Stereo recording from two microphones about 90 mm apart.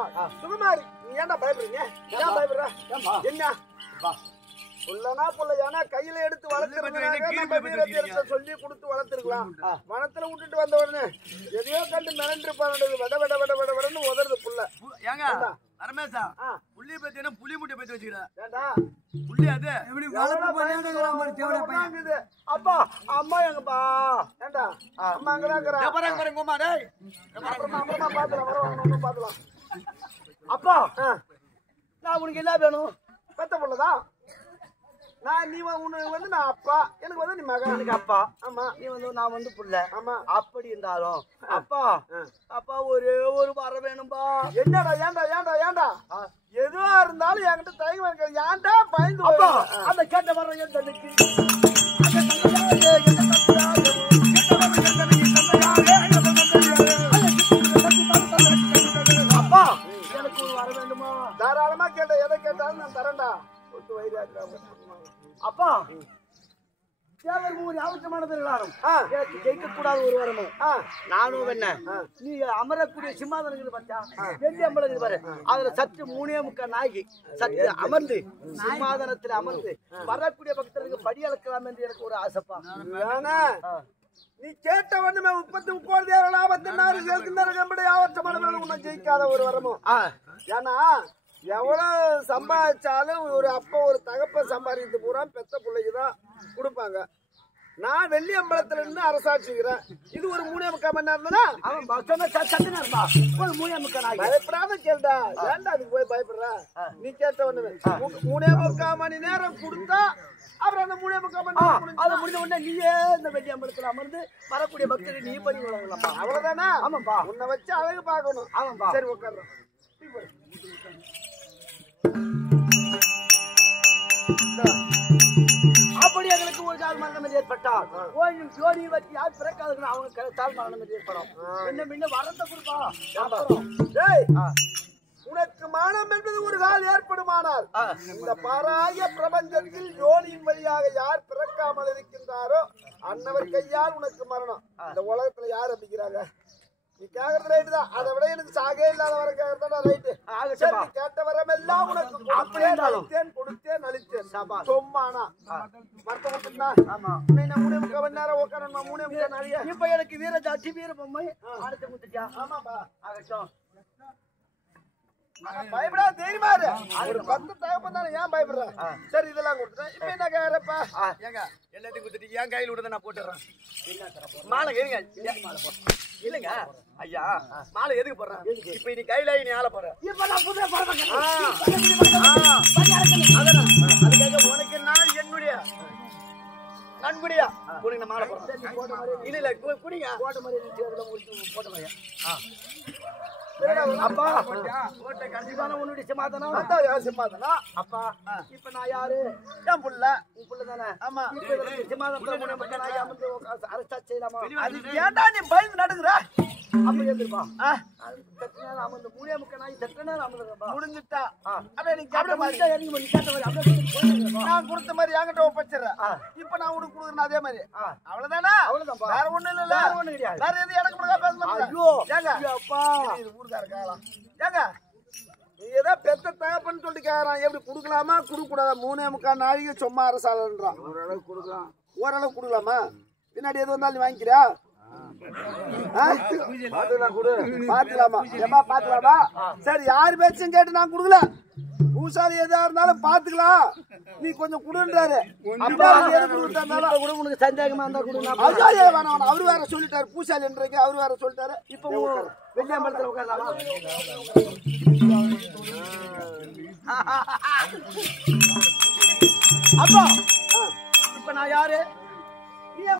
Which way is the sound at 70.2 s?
10° left (ahead or behind).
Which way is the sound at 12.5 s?
15° left (ahead or behind).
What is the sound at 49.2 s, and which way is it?
Speech, 30° left (ahead or behind).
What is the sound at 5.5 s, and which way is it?
Speech, 30° right (ahead or behind).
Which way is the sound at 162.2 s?
20° left (ahead or behind).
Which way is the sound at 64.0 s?
30° right (ahead or behind).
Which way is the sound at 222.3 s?
20° left (ahead or behind).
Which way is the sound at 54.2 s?
20° right (ahead or behind).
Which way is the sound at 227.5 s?
30° right (ahead or behind).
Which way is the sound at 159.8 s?
10° left (ahead or behind).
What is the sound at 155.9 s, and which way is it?
Speech, 30° left (ahead or behind).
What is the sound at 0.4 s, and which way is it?
Speech, 25° right (ahead or behind).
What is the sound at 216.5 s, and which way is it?
A man's voice, 10° right (ahead or behind).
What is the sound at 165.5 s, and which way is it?
Music, 15° right (ahead or behind).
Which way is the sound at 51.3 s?
5° left (ahead or behind).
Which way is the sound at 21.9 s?
20° right (ahead or behind).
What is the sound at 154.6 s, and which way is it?
Speech, 25° right (ahead or behind).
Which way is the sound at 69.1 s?
10° left (ahead or behind).